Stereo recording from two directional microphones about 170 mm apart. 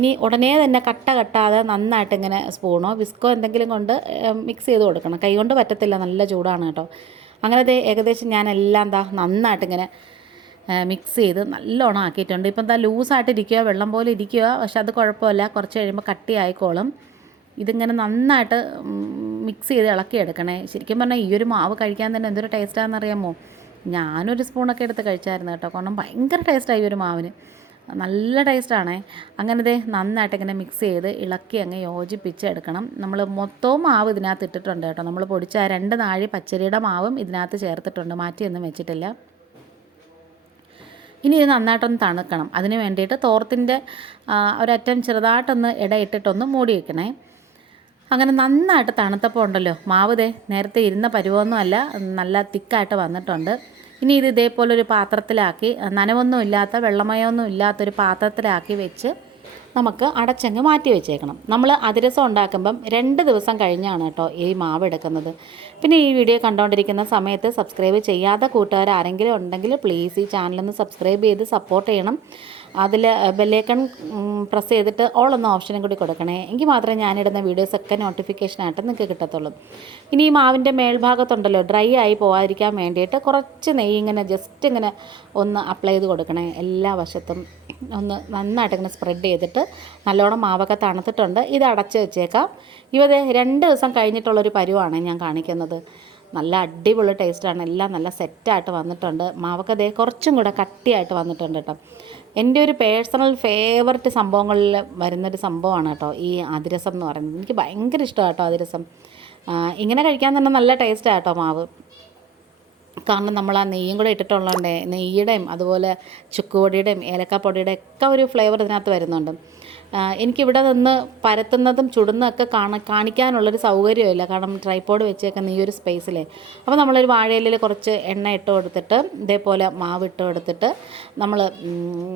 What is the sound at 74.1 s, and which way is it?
A woman's voice, 20° right (ahead or behind).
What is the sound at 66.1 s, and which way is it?
A woman's voice, 30° right (ahead or behind).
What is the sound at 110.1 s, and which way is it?
Speech, 30° right (ahead or behind).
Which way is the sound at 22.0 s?
30° right (ahead or behind).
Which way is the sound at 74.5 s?
30° right (ahead or behind).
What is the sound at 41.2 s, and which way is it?
A woman's voice, 30° right (ahead or behind).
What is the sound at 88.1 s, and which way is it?
A woman's voice, 30° right (ahead or behind).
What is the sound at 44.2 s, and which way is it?
A woman's voice, 35° right (ahead or behind).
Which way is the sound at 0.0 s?
35° right (ahead or behind).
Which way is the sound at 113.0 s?
30° right (ahead or behind).